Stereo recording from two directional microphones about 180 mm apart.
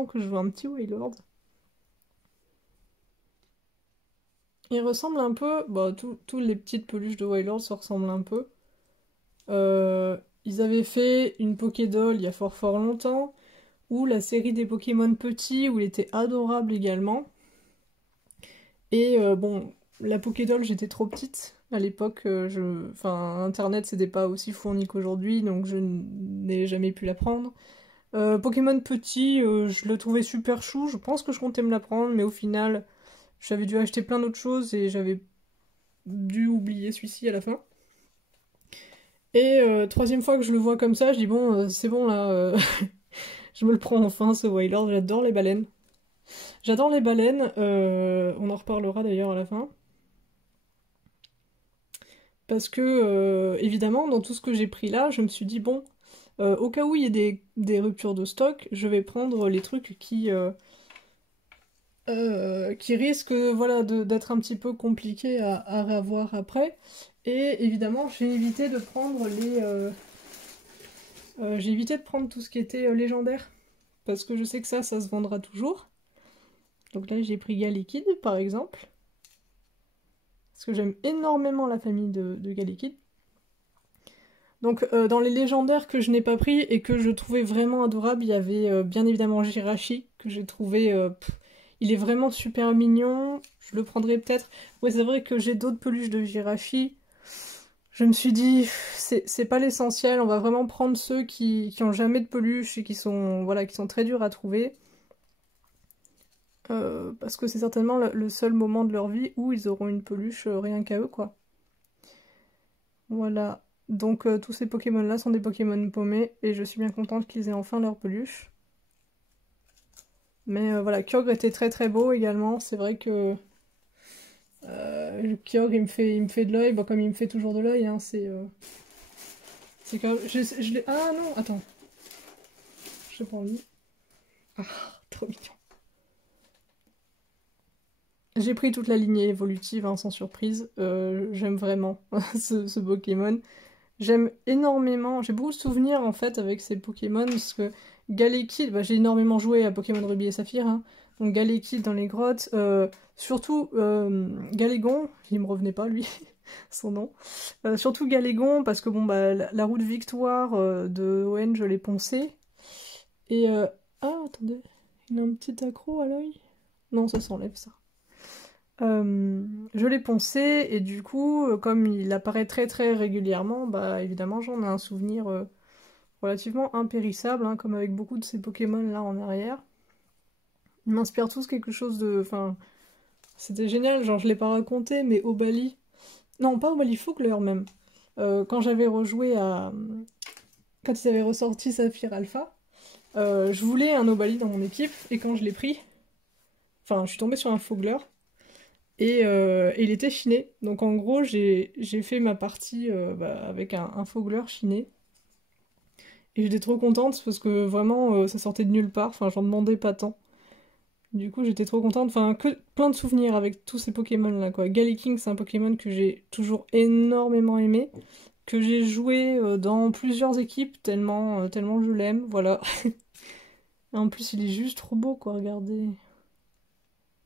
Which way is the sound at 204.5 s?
30° right (ahead or behind).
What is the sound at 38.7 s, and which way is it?
Speech, 45° right (ahead or behind).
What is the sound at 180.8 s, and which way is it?
Speech, 15° right (ahead or behind).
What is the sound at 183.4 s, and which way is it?
Speech, 35° right (ahead or behind).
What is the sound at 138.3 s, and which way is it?
Speech, 20° right (ahead or behind).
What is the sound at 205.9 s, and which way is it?
Speech, 50° right (ahead or behind).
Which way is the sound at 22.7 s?
25° right (ahead or behind).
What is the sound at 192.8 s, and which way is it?
Speech, 30° right (ahead or behind).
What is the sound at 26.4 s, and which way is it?
Speech, 40° right (ahead or behind).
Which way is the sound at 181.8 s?
15° right (ahead or behind).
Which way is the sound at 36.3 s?
50° right (ahead or behind).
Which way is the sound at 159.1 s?
15° right (ahead or behind).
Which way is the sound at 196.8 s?
35° right (ahead or behind).